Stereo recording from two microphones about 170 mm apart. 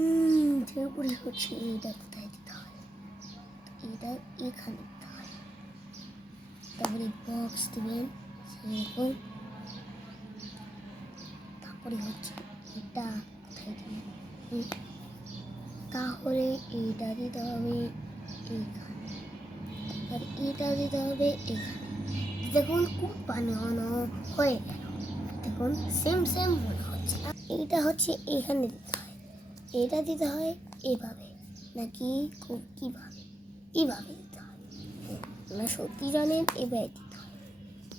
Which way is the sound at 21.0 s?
45° left (ahead or behind).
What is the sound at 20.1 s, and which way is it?
Child singing, 20° left (ahead or behind).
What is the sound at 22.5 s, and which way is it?
A child's voice, 25° left (ahead or behind).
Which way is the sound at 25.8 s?
20° left (ahead or behind).